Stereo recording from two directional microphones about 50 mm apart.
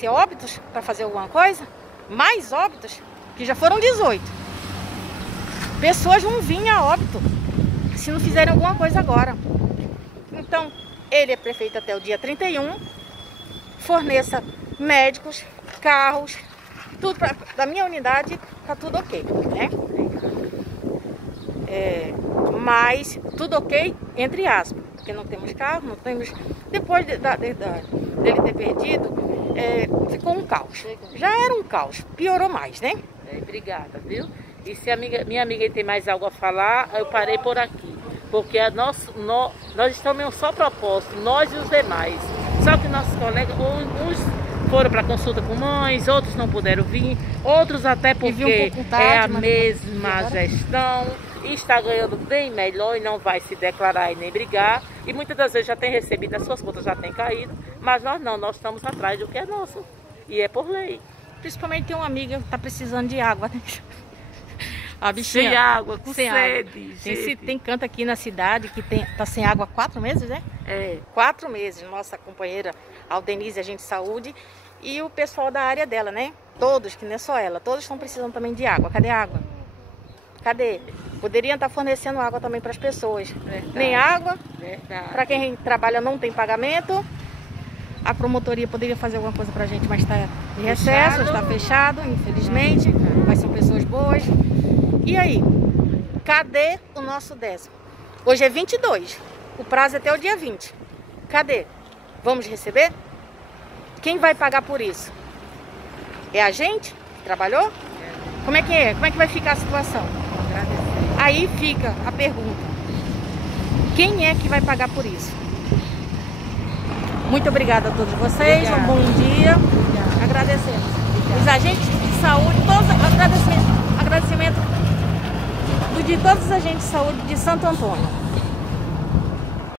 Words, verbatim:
Ter óbitos para fazer alguma coisa, mais óbitos, que já foram dezoito. Pessoas vão vir a óbito se não fizerem alguma coisa agora. Então, ele é prefeito até o dia trinta e um, forneça médicos, carros, tudo pra, da minha unidade, tá tudo ok, né? É, mas tudo ok, entre aspas, porque não temos carro, não temos... Depois de, da, de, da, dele ter perdido, é, ficou um caos. Já era um caos, piorou mais, né? É, obrigada, viu? E se a amiga, minha amiga tem mais algo a falar, eu parei por aqui. Porque a nosso, no, nós estamos em um só propósito, nós e os demais. Só que nossos colegas, uns foram para consulta com mães, outros não puderam vir, outros até porque um tarde, é a mesma gestão. E está ganhando bem melhor e não vai se declarar e nem brigar. E muitas das vezes já tem recebido, as suas contas já têm caído. Mas nós não, nós estamos atrás do que é nosso. E é por lei. Principalmente tem uma amiga que está precisando de água, né? A bichinha, sem água, com sem sede. Água. Tem, se, tem canto aqui na cidade que tem, tá sem água há quatro meses, né? É. Quatro meses. Nossa companheira Aldenise, agente de saúde, e o pessoal da área dela, né? Todos, que não é só ela, todos estão precisando também de água. Cadê a água? Cadê? Poderiam estar fornecendo água também para as pessoas. Verdade. Nem água. Para quem trabalha não tem pagamento. A promotoria poderia fazer alguma coisa para a gente, mas está de recesso, está fechado, infelizmente. Mas são pessoas boas. E aí? Cadê o nosso décimo? Hoje é vinte e dois. O prazo é até o dia vinte. Cadê? Vamos receber? Quem vai pagar por isso? É a gente que trabalhou? Como é que é? Como é que vai ficar a situação? Aí fica a pergunta: quem é que vai pagar por isso? Muito obrigada a todos vocês, obrigada. Um bom dia. Obrigada. Agradecemos. Obrigada. Os agentes de saúde, todos agradecimento, agradecimento de todos os agentes de saúde de Santo Antônio.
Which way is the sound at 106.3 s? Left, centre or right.
Centre.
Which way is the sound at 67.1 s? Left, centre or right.
Centre.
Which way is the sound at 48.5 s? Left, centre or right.
Left.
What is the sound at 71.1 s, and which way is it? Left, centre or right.
Speech, centre.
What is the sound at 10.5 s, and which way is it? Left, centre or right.
Speech, centre.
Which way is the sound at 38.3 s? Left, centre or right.
Centre.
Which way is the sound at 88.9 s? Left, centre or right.
Right.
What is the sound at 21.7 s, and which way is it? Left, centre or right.
Wind noise, centre.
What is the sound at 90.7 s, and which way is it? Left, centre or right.
Speech, centre.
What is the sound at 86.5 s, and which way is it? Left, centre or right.
Speech, centre.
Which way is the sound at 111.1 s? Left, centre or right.
Centre.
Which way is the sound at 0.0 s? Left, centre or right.
Centre.